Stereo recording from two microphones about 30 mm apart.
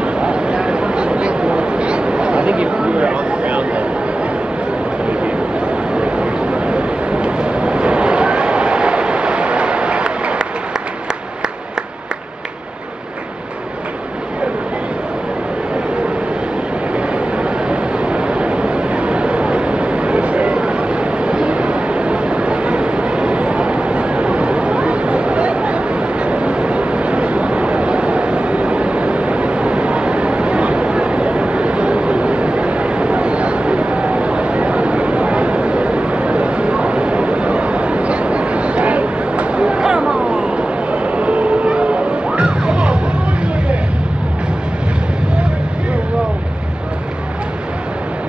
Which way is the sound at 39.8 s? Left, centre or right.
Right.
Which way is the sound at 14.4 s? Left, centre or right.
Right.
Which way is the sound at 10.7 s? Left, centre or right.
Right.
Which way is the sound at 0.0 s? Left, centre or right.
Right.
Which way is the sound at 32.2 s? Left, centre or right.
Right.